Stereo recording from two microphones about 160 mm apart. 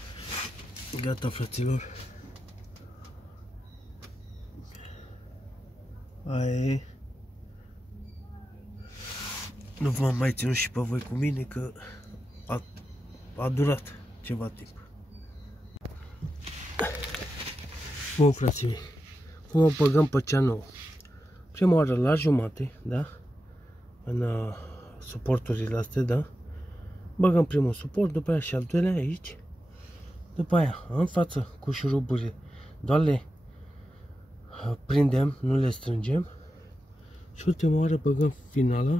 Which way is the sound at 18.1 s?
45° left (ahead or behind).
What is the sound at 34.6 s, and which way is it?
Speech, 5° left (ahead or behind).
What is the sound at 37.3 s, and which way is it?
Speech, 50° left (ahead or behind).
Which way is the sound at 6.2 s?
45° left (ahead or behind).